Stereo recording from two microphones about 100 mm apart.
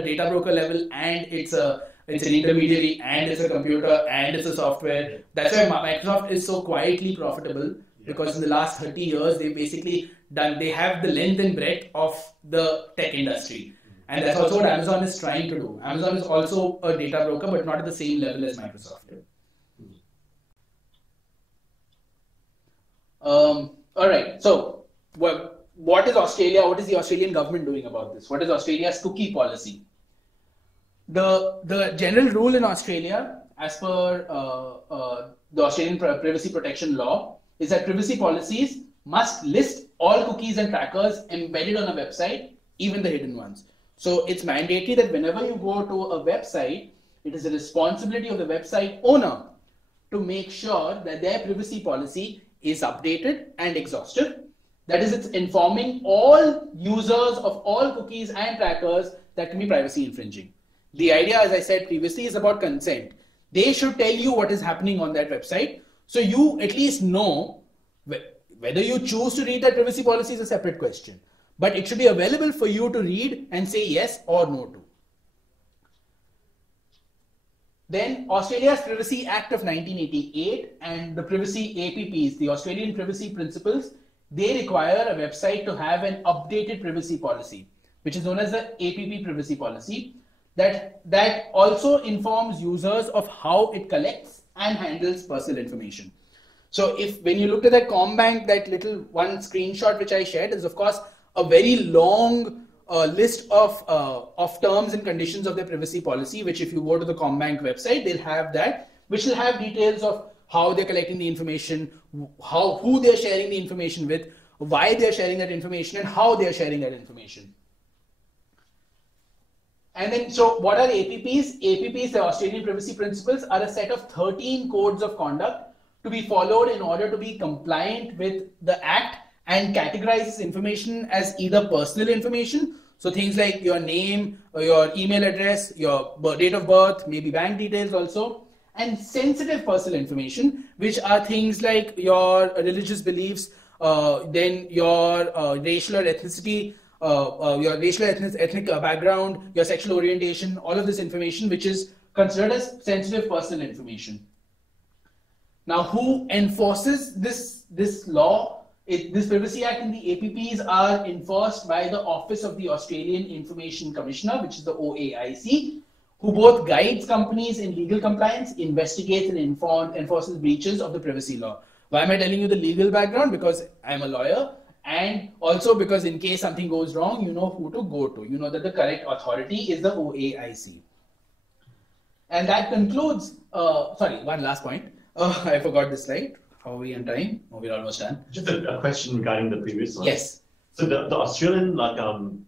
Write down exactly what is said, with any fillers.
data broker level, and it's a it's an intermediary, and it's a computer, and it's a software. That's why Microsoft is so quietly profitable, because in the last thirty years, they've basically done, they have the length and breadth of the tech industry. And that's also what Amazon is trying to do. Amazon is also a data broker, but not at the same level as Microsoft. Um, all right. So, what, what is Australia? What is the Australian government doing about this? What is Australia's cookie policy? The the general rule in Australia, as per uh, uh, the Australian Privacy Protection Law, is that privacy policies must list all cookies and trackers embedded on a website, even the hidden ones. So it's mandatory that whenever you go to a website, it is the responsibility of the website owner to make sure that their privacy policy is updated and exhaustive. That is, it's informing all users of all cookies and trackers that can be privacy infringing. The idea, as I said previously, is about consent. They should tell you what is happening on that website, so you at least know. Whether you choose to read that privacy policy is a separate question. But it should be available for you to read and say yes or no to. Then Australia's Privacy Act of nineteen eighty-eight and the Privacy A P Ps, the Australian Privacy Principles, they require a website to have an updated privacy policy, which is known as the A P P privacy policy, that, that also informs users of how it collects and handles personal information. So if when you look at that CommBank, that little one screenshot which I shared is of course a very long uh, list of, uh, of terms and conditions of their privacy policy, which if you go to the CommBank website, they'll have that, which will have details of how they're collecting the information, how, who they're sharing the information with, why they're sharing that information, and how they're sharing that information. And then, so what are A P Ps? A P Ps, the Australian Privacy Principles, are a set of thirteen codes of conduct to be followed in order to be compliant with the Act, and categorizes information as either personal information, so things like your name, or your email address, your date of birth, maybe bank details also, and sensitive personal information, which are things like your religious beliefs, uh, then your uh, racial or ethnicity, uh, uh, your racial ethnic, ethnic background, your sexual orientation, all of this information, which is considered as sensitive personal information. Now, who enforces this, this law? It, this Privacy Act and the A P Ps are enforced by the Office of the Australian Information Commissioner, which is the O A I C, who both guides companies in legal compliance, investigates and inform, enforces breaches of the privacy law. Why am I telling you the legal background? Because I'm a lawyer, and also because in case something goes wrong, you know who to go to. You know that the correct authority is the O A I C. And that concludes, uh, sorry, one last point. Oh, I forgot this slide. How are we on time? Oh, we're almost done. Just a, a question regarding the previous one. Yes. So the, the Australian like um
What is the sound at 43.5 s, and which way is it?
Speech, centre (ahead or behind).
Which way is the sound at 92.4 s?
30° left (ahead or behind).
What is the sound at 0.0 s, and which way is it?
Speech, 15° left (ahead or behind).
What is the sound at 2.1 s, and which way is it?
A man's voice, centre (ahead or behind).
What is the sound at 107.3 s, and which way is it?
A woman's voice, centre (ahead or behind).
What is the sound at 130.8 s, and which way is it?
Speech, 5° left (ahead or behind).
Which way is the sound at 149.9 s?
35° left (ahead or behind).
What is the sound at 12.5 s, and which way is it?
A man's voice, centre (ahead or behind).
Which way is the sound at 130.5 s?
15° left (ahead or behind).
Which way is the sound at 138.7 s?
Centre (ahead or behind).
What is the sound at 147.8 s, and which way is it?
Speech, 30° left (ahead or behind).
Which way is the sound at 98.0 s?
35° left (ahead or behind).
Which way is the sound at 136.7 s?
30° left (ahead or behind).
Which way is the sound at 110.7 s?
45° left (ahead or behind).